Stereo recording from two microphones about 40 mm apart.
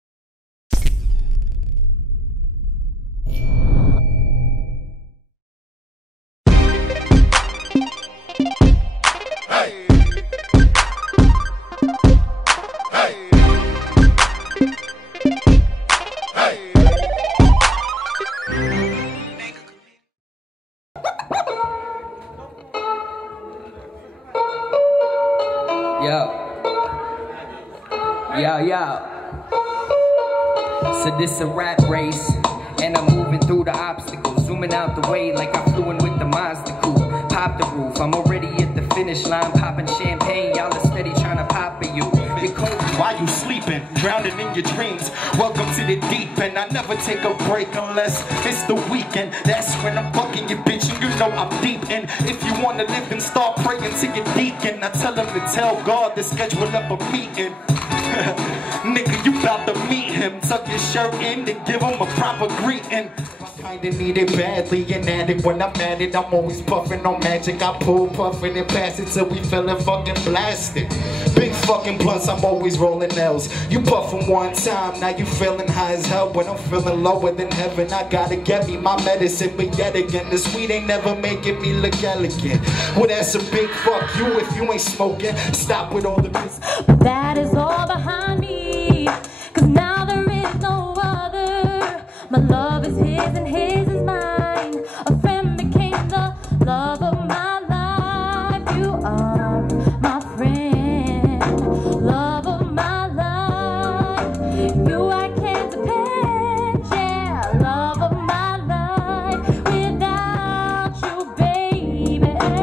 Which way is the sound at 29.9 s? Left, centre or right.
Centre.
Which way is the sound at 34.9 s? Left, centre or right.
Left.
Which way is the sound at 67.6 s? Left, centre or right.
Left.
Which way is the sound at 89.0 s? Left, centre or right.
Left.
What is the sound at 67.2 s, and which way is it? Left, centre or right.
Music, left.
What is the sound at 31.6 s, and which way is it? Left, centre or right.
Music, left.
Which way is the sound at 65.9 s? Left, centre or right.
Centre.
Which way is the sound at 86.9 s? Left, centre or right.
Left.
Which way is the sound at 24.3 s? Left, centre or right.
Left.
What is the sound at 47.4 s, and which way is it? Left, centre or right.
Music, left.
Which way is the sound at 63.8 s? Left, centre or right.
Centre.